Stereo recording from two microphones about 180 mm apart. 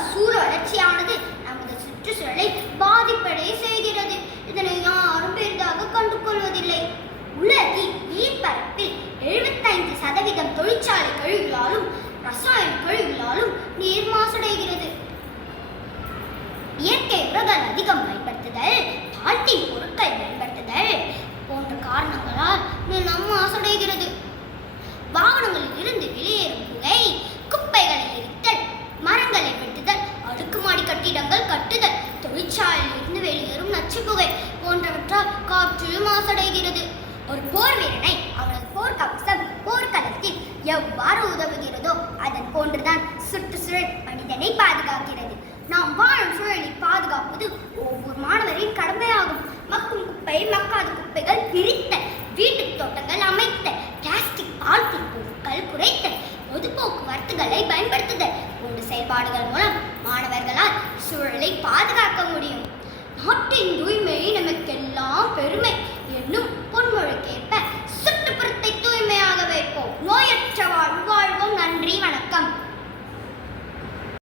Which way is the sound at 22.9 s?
15° right (ahead or behind).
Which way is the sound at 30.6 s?
15° right (ahead or behind).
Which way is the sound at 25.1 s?
15° right (ahead or behind).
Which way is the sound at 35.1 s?
15° right (ahead or behind).